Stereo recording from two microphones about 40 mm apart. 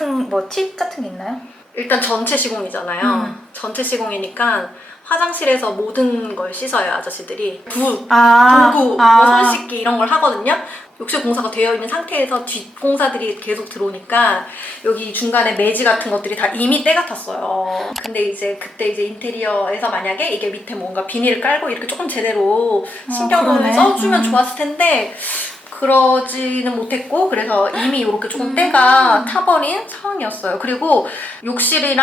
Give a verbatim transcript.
뭐 팁 같은 게 있나요? 일단 전체 시공이잖아요. 음. 전체 시공이니까 화장실에서 모든 걸 씻어요. 아저씨들이 붓, 아 도구, 아 뭐 손 씻기 이런 걸 하거든요. 욕실 공사가 되어 있는 상태에서 뒷공사들이 계속 들어오니까 여기 중간에 매지 같은 것들이 다 이미 때가 탔어요. 근데 이제 그때 이제 인테리어에서 만약에 이게 밑에 뭔가 비닐을 깔고 이렇게 조금 제대로 신경을 어, 써주면 음. 좋았을 텐데 그러지는 못했고, 그래서 이미 이렇게 조금 때가 타버린 상황이었어요. 그리고 욕실이랑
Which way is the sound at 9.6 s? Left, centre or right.
Left.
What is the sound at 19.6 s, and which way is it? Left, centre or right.
A woman's voice, left.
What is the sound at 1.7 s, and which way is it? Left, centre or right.
A woman's voice, left.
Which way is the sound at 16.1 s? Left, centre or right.
Left.